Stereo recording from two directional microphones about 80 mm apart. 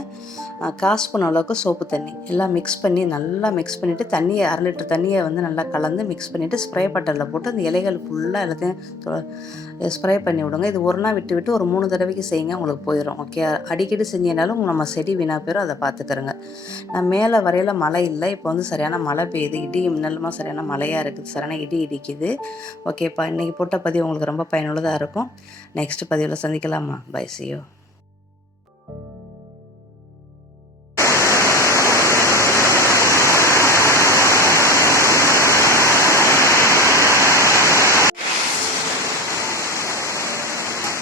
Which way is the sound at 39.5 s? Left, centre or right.
Left.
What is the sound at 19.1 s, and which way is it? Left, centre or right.
Speech, left.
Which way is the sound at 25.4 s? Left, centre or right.
Centre.